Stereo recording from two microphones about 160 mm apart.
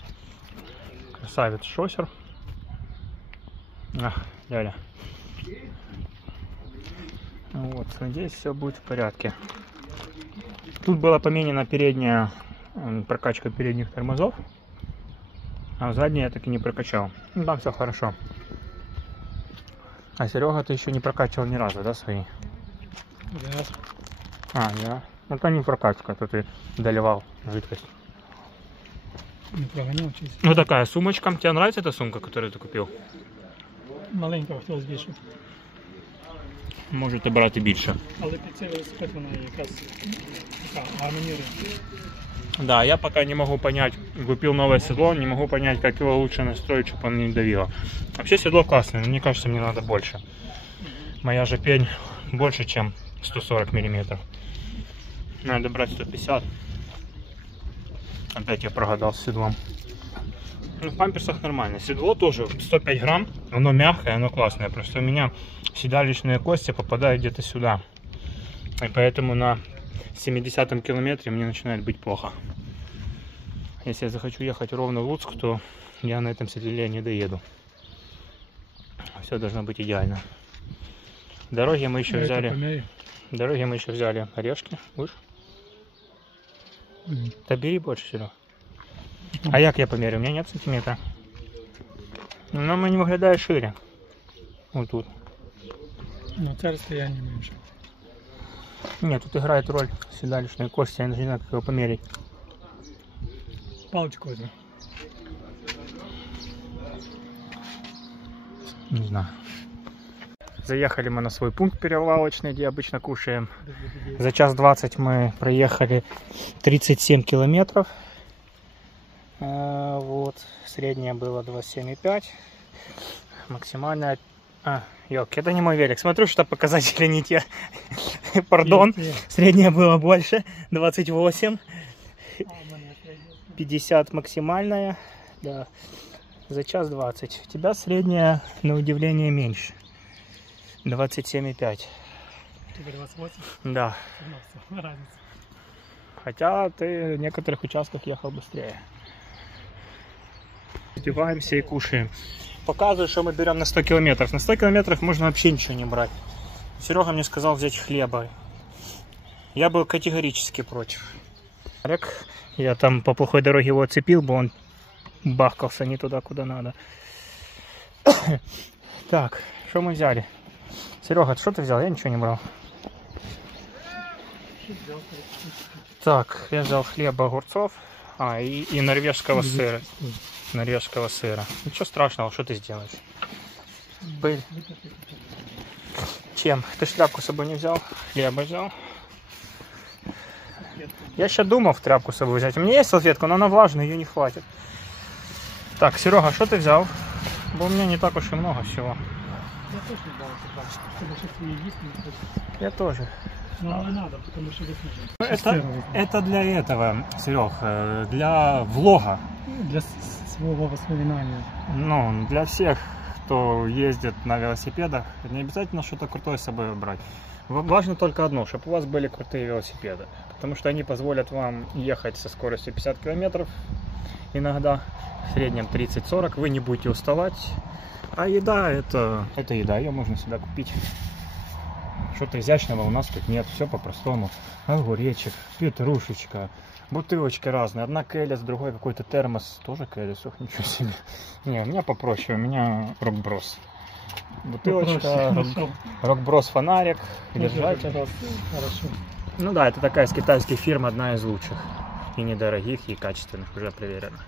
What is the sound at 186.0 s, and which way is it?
Speech, 15° right (ahead or behind).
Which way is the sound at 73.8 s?
10° right (ahead or behind).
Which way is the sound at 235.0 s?
90° right.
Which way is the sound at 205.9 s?
15° right (ahead or behind).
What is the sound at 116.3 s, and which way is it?
Speech, 50° right (ahead or behind).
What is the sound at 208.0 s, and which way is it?
Speech, 10° right (ahead or behind).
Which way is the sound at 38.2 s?
65° right (ahead or behind).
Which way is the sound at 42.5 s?
30° right (ahead or behind).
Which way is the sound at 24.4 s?
25° right (ahead or behind).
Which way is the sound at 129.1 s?
20° right (ahead or behind).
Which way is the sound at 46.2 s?
10° right (ahead or behind).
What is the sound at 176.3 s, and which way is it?
Speech, 25° right (ahead or behind).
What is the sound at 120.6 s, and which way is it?
Speech, 20° right (ahead or behind).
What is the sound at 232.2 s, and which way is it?
Speech, 90° right.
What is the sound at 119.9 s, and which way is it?
Speech, 5° right (ahead or behind).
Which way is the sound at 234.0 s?
25° right (ahead or behind).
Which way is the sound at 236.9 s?
20° right (ahead or behind).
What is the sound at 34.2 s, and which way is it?
Speech, 30° right (ahead or behind).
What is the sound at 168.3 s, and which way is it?
Speech, 40° right (ahead or behind).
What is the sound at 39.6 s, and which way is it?
Speech, 90° right.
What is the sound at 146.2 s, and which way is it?
Speech, 10° right (ahead or behind).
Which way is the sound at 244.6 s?
40° right (ahead or behind).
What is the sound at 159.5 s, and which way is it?
Speech, 40° right (ahead or behind).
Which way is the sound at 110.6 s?
15° right (ahead or behind).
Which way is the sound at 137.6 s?
40° right (ahead or behind).